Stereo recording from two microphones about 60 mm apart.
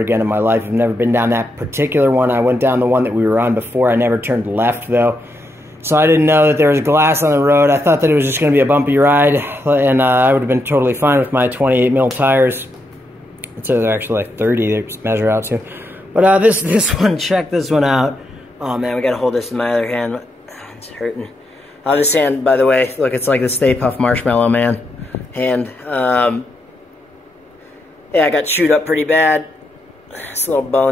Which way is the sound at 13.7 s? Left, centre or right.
Right.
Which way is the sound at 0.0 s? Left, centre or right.
Right.